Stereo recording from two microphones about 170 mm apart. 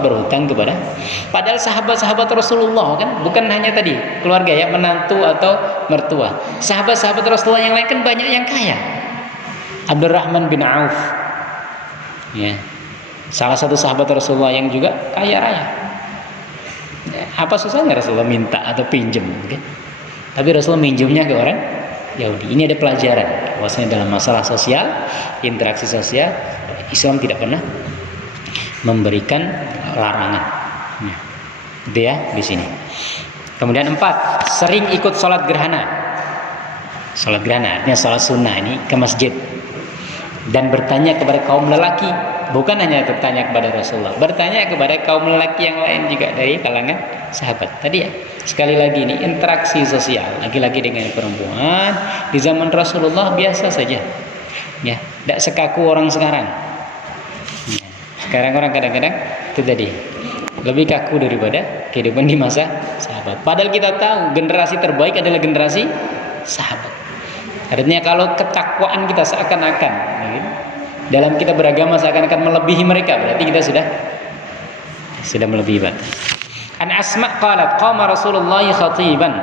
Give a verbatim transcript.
berhutang kepada, padahal sahabat-sahabat Rasulullah kan bukan hanya tadi keluarga ya, menantu atau mertua. Sahabat-sahabat Rasulullah yang lain kan banyak yang kaya. Abdurrahman bin Auf, ya, salah satu sahabat Rasulullah yang juga kaya raya. Apa susahnya Rasulullah minta atau pinjam, kan? Tapi Rasulullah minjemnya ke orang Yahudi. Ini ada pelajaran bahwasanya dalam masalah sosial, interaksi sosial, Islam tidak pernah memberikan larangan. Nah, itu ya di sini. Kemudian empat, sering ikut sholat gerhana. Sholat gerhana artinya sholat sunnah ini ke masjid dan bertanya kepada kaum lelaki. Bukan hanya bertanya kepada Rasulullah, bertanya kepada kaum lelaki yang lain juga dari kalangan sahabat. Tadi ya, sekali lagi ini interaksi sosial laki-laki dengan perempuan di zaman Rasulullah biasa saja. Ya, tidak sekaku orang sekarang. Ya, sekarang orang kadang-kadang itu tadi lebih kaku daripada kehidupan di masa sahabat. Padahal kita tahu generasi terbaik adalah generasi sahabat. Artinya kalau ketakwaan kita seakan-akan ya, dalam kita beragama seakan-akan melebihi mereka, berarti kita sudah sudah melebihi batas. An Asma qalat qama Rasulullah khatiban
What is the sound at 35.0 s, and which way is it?
Speech, 40° left (ahead or behind).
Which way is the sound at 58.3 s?
40° left (ahead or behind).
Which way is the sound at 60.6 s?
40° left (ahead or behind).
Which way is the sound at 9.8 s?
40° left (ahead or behind).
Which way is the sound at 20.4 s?
40° left (ahead or behind).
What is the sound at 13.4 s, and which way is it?
A man's voice, 40° left (ahead or behind).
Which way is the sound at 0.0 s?
50° left (ahead or behind).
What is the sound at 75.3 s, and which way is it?
A man's voice, 40° left (ahead or behind).